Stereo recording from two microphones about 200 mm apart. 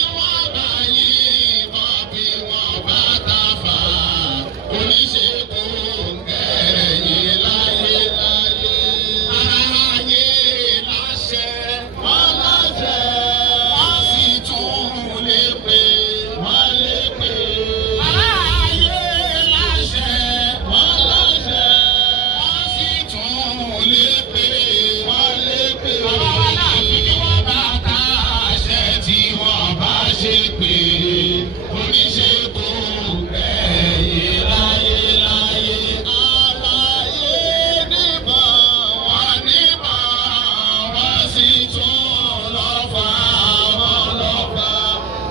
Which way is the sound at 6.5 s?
55° right (ahead or behind).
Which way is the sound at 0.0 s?
50° right (ahead or behind).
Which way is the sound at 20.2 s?
25° left (ahead or behind).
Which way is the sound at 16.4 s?
25° left (ahead or behind).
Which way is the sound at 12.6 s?
25° left (ahead or behind).